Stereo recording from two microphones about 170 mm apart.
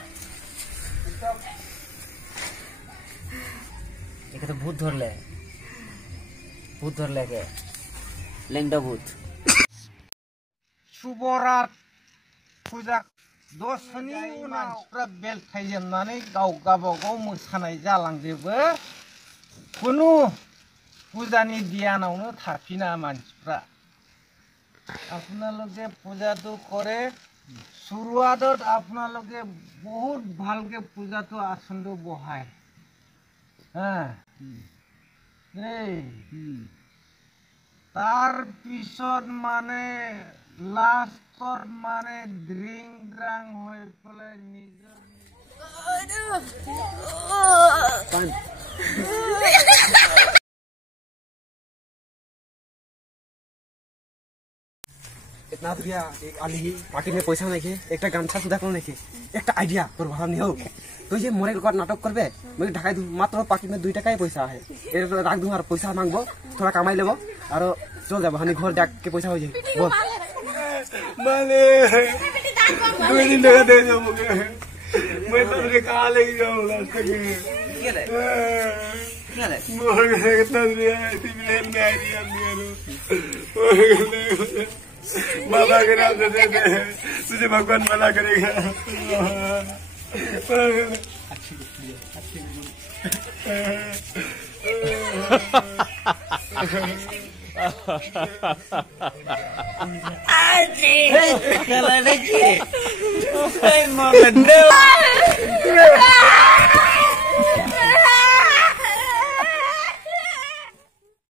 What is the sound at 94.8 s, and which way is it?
Music, centre (ahead or behind).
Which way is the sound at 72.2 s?
55° left (ahead or behind).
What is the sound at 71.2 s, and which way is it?
Speech, 35° left (ahead or behind).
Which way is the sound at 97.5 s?
Centre (ahead or behind).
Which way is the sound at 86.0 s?
10° left (ahead or behind).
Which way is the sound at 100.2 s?
15° left (ahead or behind).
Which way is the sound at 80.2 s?
5° left (ahead or behind).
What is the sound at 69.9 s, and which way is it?
Speech, 25° right (ahead or behind).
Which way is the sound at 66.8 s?
10° right (ahead or behind).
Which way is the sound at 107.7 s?
15° left (ahead or behind).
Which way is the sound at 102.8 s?
Centre (ahead or behind).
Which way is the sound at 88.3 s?
15° left (ahead or behind).